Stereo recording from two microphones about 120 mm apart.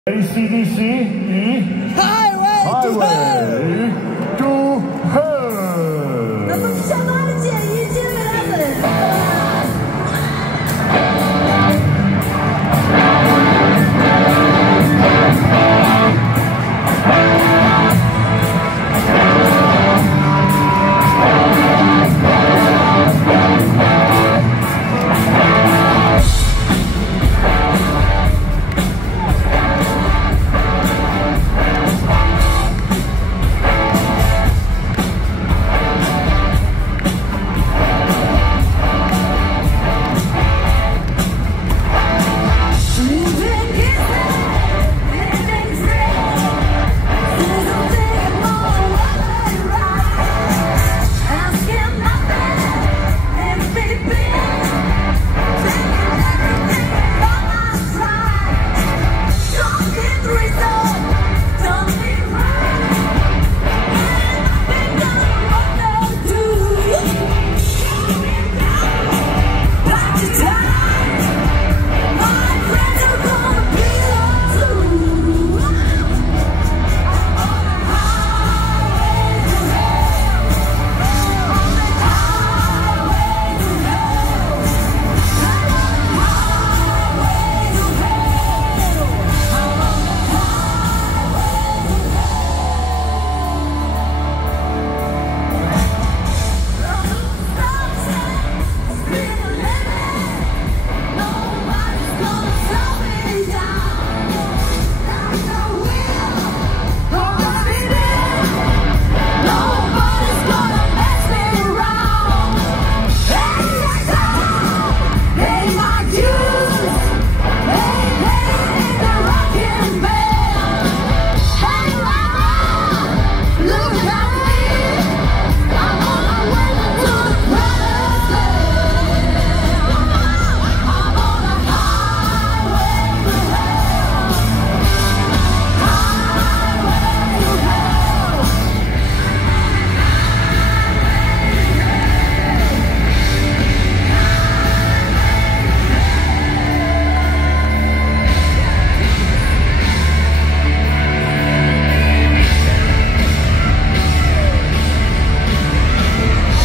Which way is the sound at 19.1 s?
40° right (ahead or behind).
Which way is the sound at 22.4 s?
40° right (ahead or behind).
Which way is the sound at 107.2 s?
25° left (ahead or behind).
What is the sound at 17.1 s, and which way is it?
Music, 40° right (ahead or behind).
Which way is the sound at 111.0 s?
10° left (ahead or behind).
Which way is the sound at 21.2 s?
40° right (ahead or behind).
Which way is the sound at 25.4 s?
40° right (ahead or behind).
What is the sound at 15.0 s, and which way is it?
Music, 45° right (ahead or behind).